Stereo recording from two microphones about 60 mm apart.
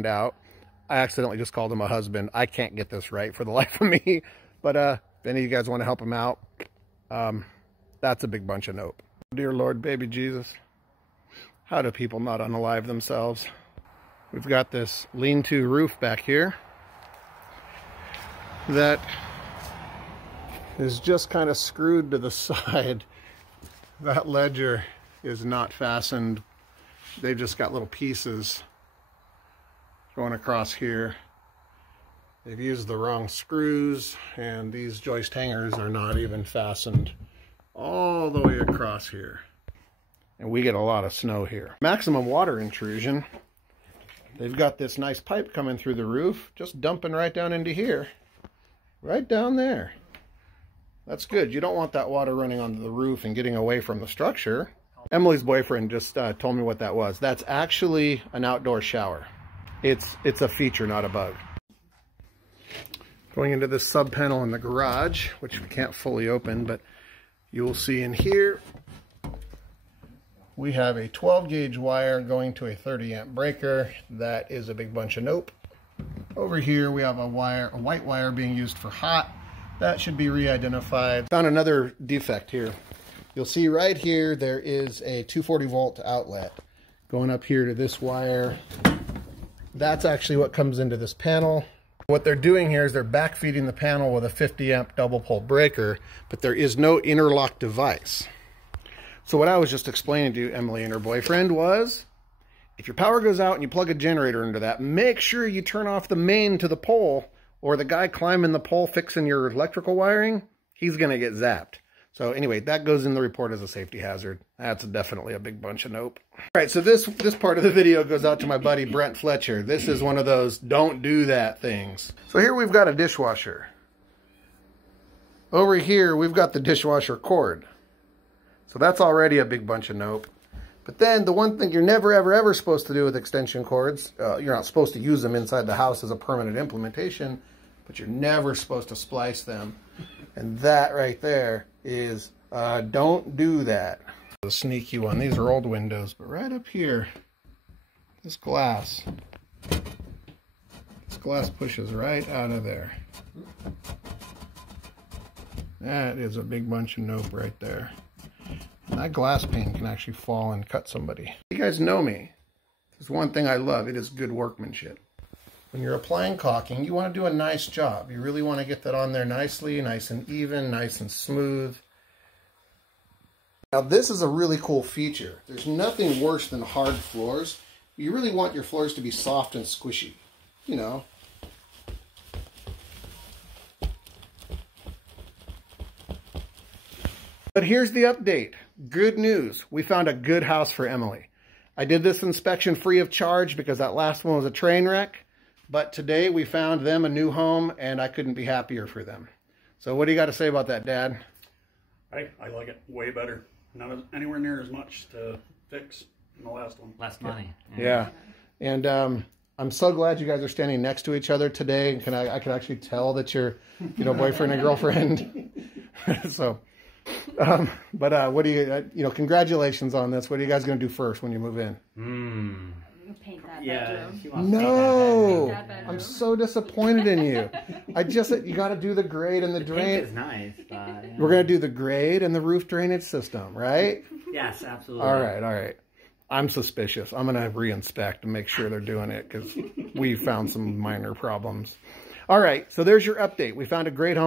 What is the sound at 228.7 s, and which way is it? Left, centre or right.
Speech, left.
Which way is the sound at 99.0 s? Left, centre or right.
Left.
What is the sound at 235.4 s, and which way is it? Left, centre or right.
Speech, left.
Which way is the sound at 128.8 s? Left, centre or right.
Right.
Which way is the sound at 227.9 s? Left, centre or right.
Left.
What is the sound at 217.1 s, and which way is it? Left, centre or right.
Dog, left.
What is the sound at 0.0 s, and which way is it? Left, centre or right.
Speech, left.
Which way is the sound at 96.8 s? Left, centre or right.
Left.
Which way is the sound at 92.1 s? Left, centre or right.
Left.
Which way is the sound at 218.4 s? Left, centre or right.
Left.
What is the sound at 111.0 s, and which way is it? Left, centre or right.
Speech, left.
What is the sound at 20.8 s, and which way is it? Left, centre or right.
Speech, right.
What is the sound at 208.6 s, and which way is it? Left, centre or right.
Speech, left.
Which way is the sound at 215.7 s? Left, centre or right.
Left.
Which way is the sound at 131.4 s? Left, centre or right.
Left.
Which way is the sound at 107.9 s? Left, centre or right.
Left.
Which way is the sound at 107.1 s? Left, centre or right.
Left.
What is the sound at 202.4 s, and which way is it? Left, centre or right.
Speech, left.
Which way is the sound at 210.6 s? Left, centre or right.
Left.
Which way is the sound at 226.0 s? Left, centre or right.
Left.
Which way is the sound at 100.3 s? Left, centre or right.
Left.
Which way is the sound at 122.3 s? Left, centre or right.
Right.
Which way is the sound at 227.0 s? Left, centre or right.
Left.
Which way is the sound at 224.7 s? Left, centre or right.
Left.